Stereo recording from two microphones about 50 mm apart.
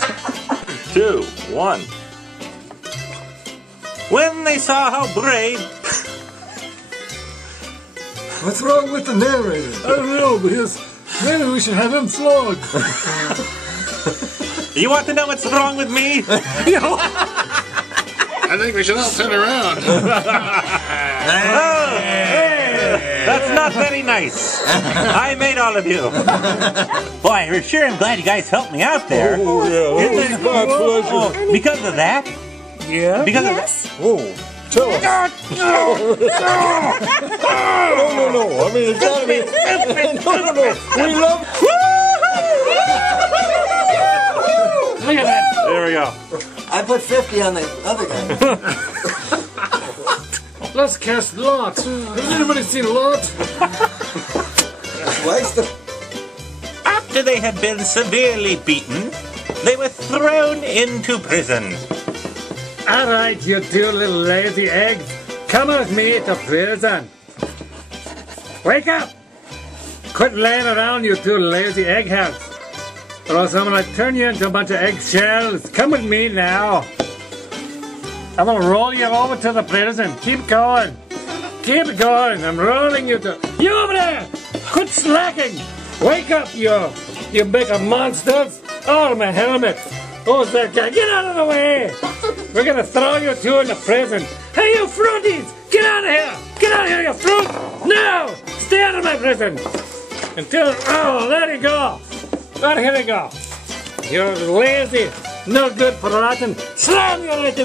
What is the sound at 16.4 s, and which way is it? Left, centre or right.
Speech, centre.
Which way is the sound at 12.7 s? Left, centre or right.
Left.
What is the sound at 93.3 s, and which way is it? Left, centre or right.
A man's voice, left.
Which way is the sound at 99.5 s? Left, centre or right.
Centre.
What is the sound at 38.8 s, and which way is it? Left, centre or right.
Speech, centre.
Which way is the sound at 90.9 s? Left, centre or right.
Centre.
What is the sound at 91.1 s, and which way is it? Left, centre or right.
Speech, left.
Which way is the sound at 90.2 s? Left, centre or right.
Centre.